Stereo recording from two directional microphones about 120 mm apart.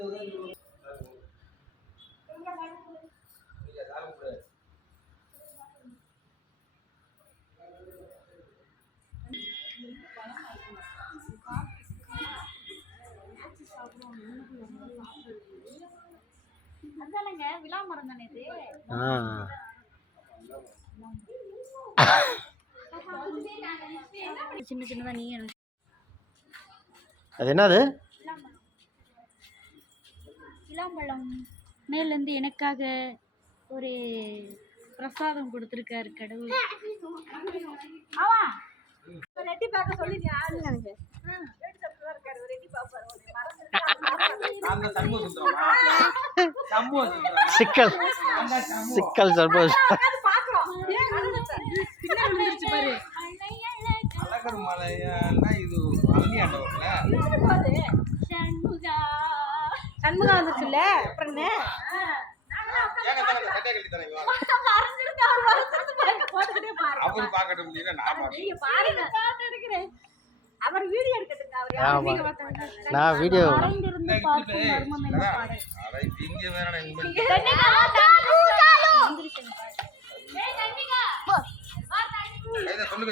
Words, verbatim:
அதானங்க விளாமரம் தானே இது. ஆ சின்ன சின்னதா நீ அது என்னது? விளாம்பழம் மேல இருந்து எனக்காக ஒரு பிரசாதம் கொடுத்துருக்காரு கடவுள். ஆமா ரெட்டி பாக்க சொல்லிங்க ஆளுங்க எனக்கு ரெட்டி சாப்பிட்டுதான் இருக்காரு. ஒரு ரெட்டி பாப்பாரு அந்த சம்போ சுந்தரமா சம்போ சுந்தரமா சிக்கல் சிக்கல் சம்போ அது பாக்குறோம். ஏன் பின்ன விழுந்துச்சு பாரு. அழகர் மலையானா இது அல்லியாண்டவர்ல பாரு. சண்முகா சண்முகா வந்துச்சுல அப்புறம் என்ன ஏங்க தரங்க கட்டை கட்டி தரங்க வா மறந்துருங்க. அவர் மறந்துட்டு பாருங்க போட்டுட்டே பாருங்க. அவர் பார்க்கட்டும் இல்ல நான் பாருங்க. நீங்க பாருங்க பாட்டு எடுக்கிறேன். அவர் வீடியோ எடுத்துங்க. அவர் யார் நீங்க பார்த்தா நான் வீடியோ மறந்துருந்து பார்த்து மர்மம் என்ன பாடு. அட இங்க வேறடா இங்க தண்ணிகா தண்ணிகா ஏய் தண்ணிகா வா தண்ணிகா.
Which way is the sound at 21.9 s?
10° left (ahead or behind).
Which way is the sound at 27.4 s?
15° right (ahead or behind).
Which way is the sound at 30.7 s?
25° right (ahead or behind).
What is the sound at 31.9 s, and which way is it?
A woman's voice, 45° right (ahead or behind).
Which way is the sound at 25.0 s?
10° right (ahead or behind).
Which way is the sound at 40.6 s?
15° left (ahead or behind).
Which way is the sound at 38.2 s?
20° right (ahead or behind).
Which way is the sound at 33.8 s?
30° right (ahead or behind).